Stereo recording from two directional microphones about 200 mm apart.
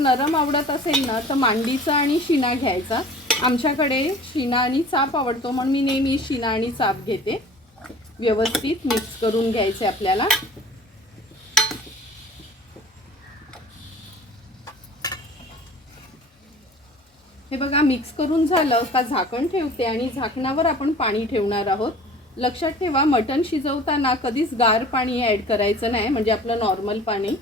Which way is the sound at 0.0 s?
25° left (ahead or behind).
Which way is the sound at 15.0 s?
20° left (ahead or behind).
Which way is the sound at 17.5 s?
30° left (ahead or behind).